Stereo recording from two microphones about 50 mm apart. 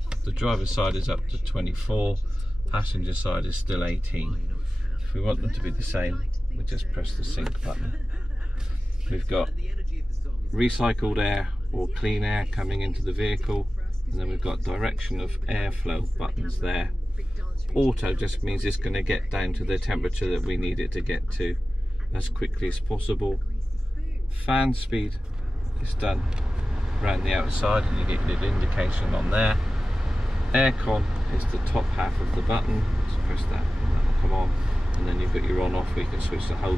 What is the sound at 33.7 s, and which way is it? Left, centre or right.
Vehicle, centre.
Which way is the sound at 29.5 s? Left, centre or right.
Centre.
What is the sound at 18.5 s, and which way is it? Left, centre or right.
Speech, centre.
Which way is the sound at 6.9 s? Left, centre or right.
Centre.